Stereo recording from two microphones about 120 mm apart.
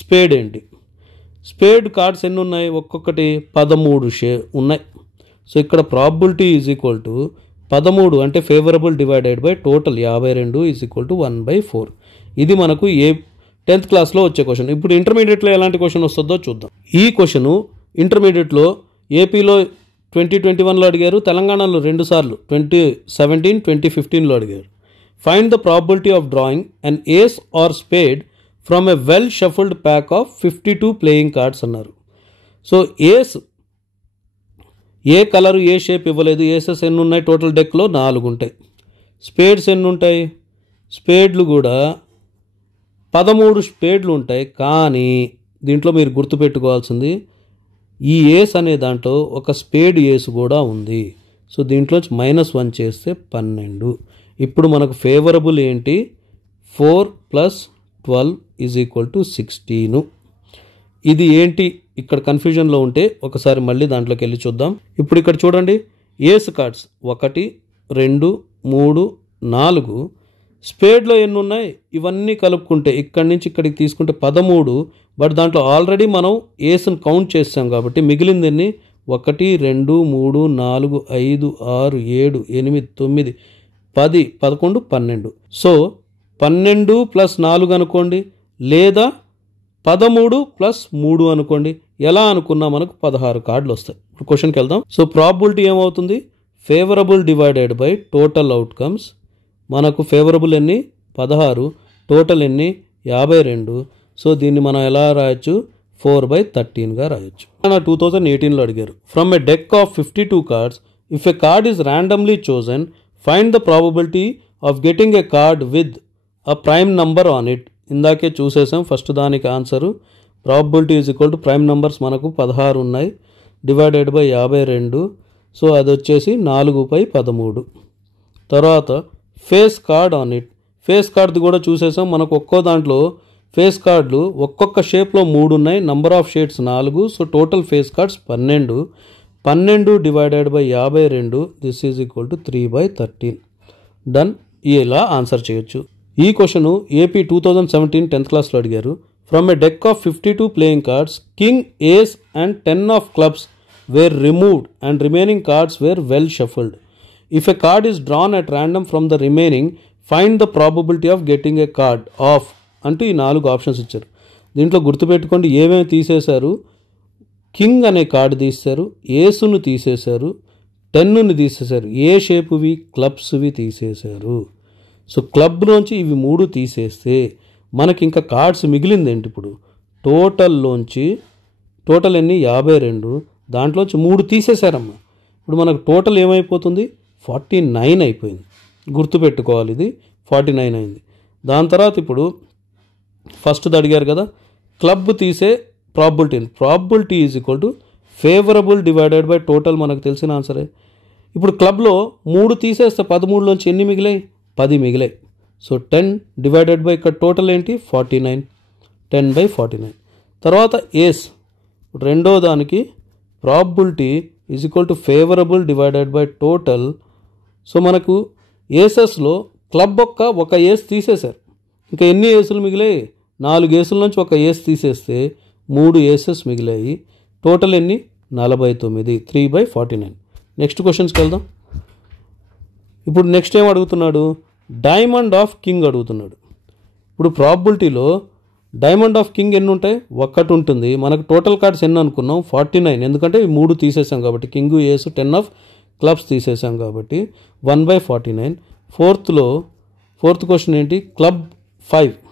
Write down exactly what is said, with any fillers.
Spade ఏంటి? Spade cards ఎన్ని ఉన్నాయి? ఒక్కొక్కటి పదమూడు షే ఉన్నాయి. సో ఇక్కడ ప్రాబిలిటీ ఈజ్ ఈక్వల్ టు పదమూడు అంటే ఫేవరబుల్ డివైడెడ్ బై టోటల్ యాభై రెండు is equal to one by four. ఇది మనకు ఏ టెన్త్ క్లాస్లో వచ్చే క్వశ్చన్. ఇప్పుడు ఇంటర్మీడియట్లో ఎలాంటి క్వశ్చన్ వస్తుందో చూద్దాం. ఈ క్వశ్చను ఇంటర్మీడియట్లో ఏపీలో ట్వంటీ ట్వంటీ వన్లో అడిగారు, తెలంగాణలో రెండు సార్లు ట్వంటీ సెవెంటీన్ ట్వంటీ ఫిఫ్టీన్లో అడిగారు. Find the probability of drawing an ace are spade from a well షఫల్డ్ pack of fifty two playing cards అన్నారు. సో ఏస్ ఏ కలరు ఏ షేప్ ఇవ్వలేదు. ఏసెస్ ఎన్ని ఉన్నాయి టోటల్ డెక్లో? నాలుగు ఉంటాయి. స్పేడ్స్ ఎన్ని ఉంటాయి? స్పేడ్లు కూడా పదమూడు స్పేడ్లు ఉంటాయి. కానీ దీంట్లో మీరు గుర్తుపెట్టుకోవాల్సింది ఈ ఏస్ అనే దాంట్లో ఒక స్పేడ్ ఏస్ కూడా ఉంది. సో దీంట్లో మైనస్ వన్ చేస్తే పన్నెండు. ఇప్పుడు మనకు ఫేవరబుల్ ఏంటి? Four plus twelve is equal to సిక్స్టీను. ఇది ఏంటి ఇక్కడ కన్ఫ్యూజన్లో ఉంటే ఒకసారి మళ్ళీ దాంట్లోకి వెళ్ళి చూద్దాం. ఇప్పుడు ఇక్కడ చూడండి, ఏస్ కార్డ్స్ ఒకటి రెండు మూడు నాలుగు. స్పేడ్లో ఎన్ని ఉన్నాయి? ఇవన్నీ కలుపుకుంటే ఇక్కడి నుంచి ఇక్కడికి తీసుకుంటే పదమూడు. బట్ దాంట్లో ఆల్రెడీ మనం ఏస్ని కౌంట్ చేస్తాం కాబట్టి మిగిలింది ఎన్ని? ఒకటి రెండు మూడు నాలుగు ఐదు ఆరు ఏడు ఎనిమిది తొమ్మిది పది పదకొండు పన్నెండు. సో పన్నెండు ప్లస్ నాలుగు అనుకోండి, లేదా పదమూడు ప్లస్ మూడు అనుకోండి. ఎలా అనుకున్నా మనకు పదహారు కార్డులు వస్తాయి. ఇప్పుడు క్వశ్చన్కి వెళ్దాం. సో ప్రాబిలిటీ ఏమవుతుంది? Favourable divided by total outcomes. మనకు ఫేవరబుల్ ఎన్ని? పదహారు. టోటల్ ఎన్ని? యాభై రెండు. సో దీన్ని మనం ఎలా రాయొచ్చు? ఫోర్ బై థర్టీన్గా రాయొచ్చు. టూ థౌజండ్ ఎయిటీన్లో అడిగారు, from a deck of fifty two cards if a card is randomly chosen find the probability of getting a card with a prime number on it. ఇందాకే చూసేసాం first దానికి answer. Probability is equal to prime numbers మనకు పదహారు ఉన్నాయి divided by యాభై రెండు. So అది వచ్చేసి నాలుగు బై పదమూడు. తర్వాత face card on it. Face కార్డ్ది కూడా చూసేసాం. మనకు ఒక్కో దాంట్లో ఫేస్ కార్డులు ఒక్కొక్క షేప్లో మూడు ఉన్నాయి. నంబర్ ఆఫ్ షేడ్స్ నాలుగు. సో టోటల్ ఫేస్ కార్డ్స్ పన్నెండు. పన్నెండు డివైడెడ్ బై యాభై రెండు this is equal to three by thirteen. Done. ఇలా ఆన్సర్ చేయొచ్చు. ఈ question AP two thousand seventeen tenth క్లాస్లో అడిగారు. From a deck of fifty two playing cards king ace and ten of clubs wear removed and remaining cards wear well షఫల్డ్. If a card is drawn at random from the remaining find the probability of getting a card of అంటూ ఈ నాలుగు options ఇచ్చారు. దీంట్లో గుర్తుపెట్టుకోండి ఏమేమి తీసేశారు. King అనే card తీశారు, ఏసును తీసేశారు, టెన్నుని తీసేశారు, ఏ షేపువి క్లబ్స్వి తీసేశారు. సో క్లబ్లోంచి ఇవి మూడు తీసేస్తే మనకి ఇంకా కార్డ్స్ మిగిలింది ఏంటి? ఇప్పుడు టోటల్లోంచి టోటల్ ఎన్ని? యాభై రెండు. దాంట్లోంచి మూడు తీసేశారమ్మా. ఇప్పుడు మనకు టోటల్ ఏమైపోతుంది? ఫార్టీ నైన్ అయిపోయింది. గుర్తుపెట్టుకోవాలి, ఇది ఫార్టీ నైన్ అయింది. దాని తర్వాత ఇప్పుడు ఫస్ట్ది అడిగారు కదా, క్లబ్ తీసే probability. Probability is equal to favourable divided by total. మనకు తెలిసిన ఆన్సరే. ఇప్పుడు క్లబ్లో మూడు తీసేస్తే పదమూడులోంచి ఎన్ని మిగిలాయి? పది మిగిలాయి. సో టెన్ డివైడెడ్ బై ఇక్కడ టోటల్ ఏంటి? Forty nine. Ten by forty nine. తర్వాత ఏస్ రెండో దానికి probability is equal to favourable divided by total. So మనకు ఏసెస్లో క్లబ్ ఒక్క ఒక ఏస్ తీసేశారు. ఇంకా ఎన్ని ఏసులు మిగిలాయి? నాలుగు ఏసుల నుంచి ఒక ఏస్ తీసేస్తే మూడు ఏసెస్ మిగిలాయి. టోటల్ ఎన్ని? నలభై తొమ్మిది. Three by forty nine. Next క్వశ్చన్స్కి వెళ్దాం. ఇప్పుడు నెక్స్ట్ ఏం అడుగుతున్నాడు? డైమండ్ ఆఫ్ కింగ్ అడుగుతున్నాడు. ఇప్పుడు ప్రాబిలిటీలో డైమండ్ ఆఫ్ కింగ్ ఎన్ని ఉంటాయి? ఒక్కటి ఉంటుంది. మనకు టోటల్ కార్డ్స్ ఎన్ని అనుకున్నాం? Forty nine. ఎందుకంటే మూడు తీసేసాం కాబట్టి, king Yesu ten of clubs తీసేసాం కాబట్టి one by forty nine. ఫోర్త్లో fourth question ఏంటి? Club five.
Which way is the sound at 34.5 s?
55° left (ahead or behind).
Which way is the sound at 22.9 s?
50° left (ahead or behind).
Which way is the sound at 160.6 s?
50° left (ahead or behind).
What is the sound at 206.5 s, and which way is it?
A man's voice, 50° left (ahead or behind).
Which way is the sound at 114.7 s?
50° left (ahead or behind).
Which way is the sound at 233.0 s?
50° left (ahead or behind).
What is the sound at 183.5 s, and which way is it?
Speech, 50° left (ahead or behind).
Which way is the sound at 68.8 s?
50° left (ahead or behind).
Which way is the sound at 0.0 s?
55° left (ahead or behind).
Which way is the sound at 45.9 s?
50° left (ahead or behind).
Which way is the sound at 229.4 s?
50° left (ahead or behind).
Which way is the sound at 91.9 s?
55° left (ahead or behind).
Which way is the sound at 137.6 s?
50° left (ahead or behind).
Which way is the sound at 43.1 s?
50° left (ahead or behind).